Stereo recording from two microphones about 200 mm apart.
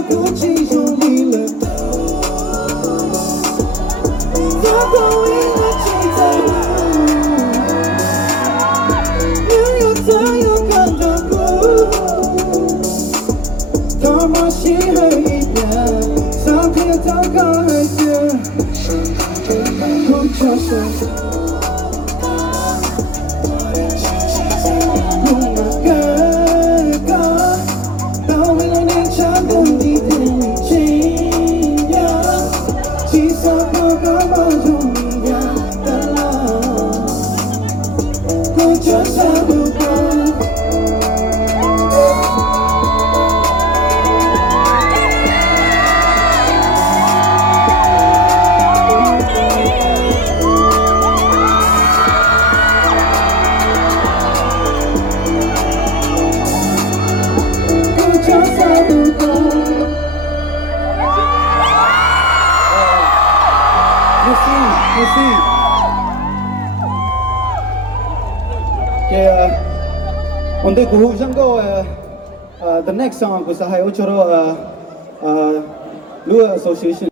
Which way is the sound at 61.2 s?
50° left (ahead or behind).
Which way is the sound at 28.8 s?
40° right (ahead or behind).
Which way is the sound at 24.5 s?
40° right (ahead or behind).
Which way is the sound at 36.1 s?
40° right (ahead or behind).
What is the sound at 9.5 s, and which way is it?
Music, 40° right (ahead or behind).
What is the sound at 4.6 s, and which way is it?
Music, 40° right (ahead or behind).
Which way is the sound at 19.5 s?
55° right (ahead or behind).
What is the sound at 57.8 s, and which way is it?
Music, 50° right (ahead or behind).